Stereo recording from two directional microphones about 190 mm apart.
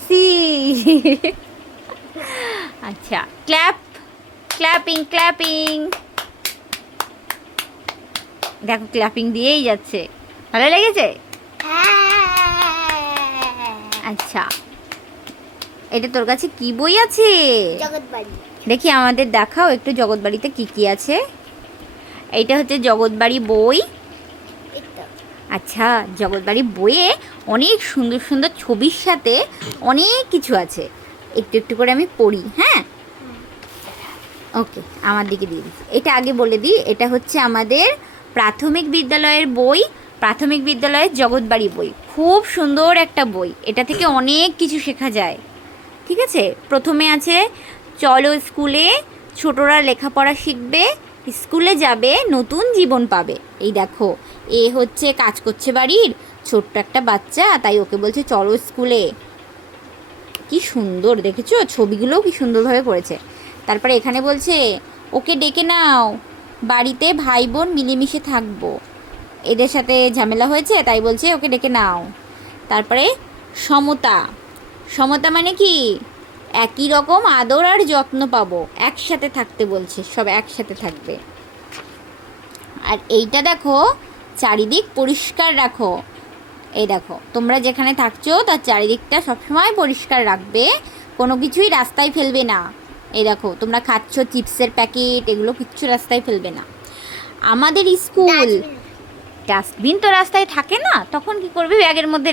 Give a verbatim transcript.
C আচ্ছা clap clapping clapping দেখো clapping দিয়েই যাচ্ছে ভালো লেগেছে আচ্ছা এটা তোর কাছে কি বই আছে জগৎবাড়ি দেখি আমাদের দেখাও একটু জগৎবাড়িতে কি কি আছে এইটা হচ্ছে জগৎবাড়ি বই আচ্ছা জগৎবাড়ি বইয়ে অনেক সুন্দর সুন্দর ছবির সাথে অনেক কিছু আছে একটু একটু করে আমি পড়ি হ্যাঁ ওকে আমার দিকে দিয়ে দিচ্ছি এটা আগে বলে দিই এটা হচ্ছে আমাদের প্রাথমিক বিদ্যালয়ের বই প্রাথমিক বিদ্যালয়ের জগৎবাড়ি বই খুব সুন্দর একটা বই এটা থেকে অনেক কিছু শেখা যায় ঠিক আছে প্রথমে আছে চলো স্কুলে ছোটরা লেখাপড়া শিখবে স্কুলে যাবে নতুন জীবন পাবে এই দেখো এ হচ্ছে কাজ করছে বাড়ির ছোট্ট একটা বাচ্চা তাই ওকে বলছে চলো স্কুলে কি সুন্দর দেখেছো ছবিগুলোও কি সুন্দরভাবে করেছে তারপরে এখানে বলছে ওকে ডেকে নাও বাড়িতে ভাই বোন মিলেমিশে থাকবো এদের সাথে ঝামেলা হয়েছে তাই বলছে ওকে ডেকে নাও তারপরে সমতা সমতা মানে কি একই রকম আদর আর যত্ন পাবো একসাথে থাকতে বলছে সব একসাথে থাকবে আর এইটা দেখো চারিদিক পরিষ্কার রাখো এই দেখো তোমরা যেখানে থাকছো তার চারিদিকটা সবসময় পরিষ্কার রাখবে কোনো কিছুই রাস্তায় ফেলবে না এই দেখো তোমরা খাচ্ছ চিপসের প্যাকেট এগুলো কিচ্ছু রাস্তায় ফেলবে না আমাদের স্কুল ডাস্টবিন তো রাস্তায় থাকে না তখন কি করবে ব্যাগের মধ্যে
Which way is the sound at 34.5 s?
15° right (ahead or behind).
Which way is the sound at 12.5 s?
10° left (ahead or behind).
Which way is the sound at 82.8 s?
25° right (ahead or behind).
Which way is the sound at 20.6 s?
15° right (ahead or behind).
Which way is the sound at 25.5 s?
10° right (ahead or behind).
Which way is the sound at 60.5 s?
25° right (ahead or behind).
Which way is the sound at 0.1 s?
10° right (ahead or behind).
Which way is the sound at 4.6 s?
5° right (ahead or behind).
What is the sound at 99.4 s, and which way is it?
A woman's voice, 10° right (ahead or behind).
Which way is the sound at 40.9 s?
10° right (ahead or behind).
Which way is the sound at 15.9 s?
15° right (ahead or behind).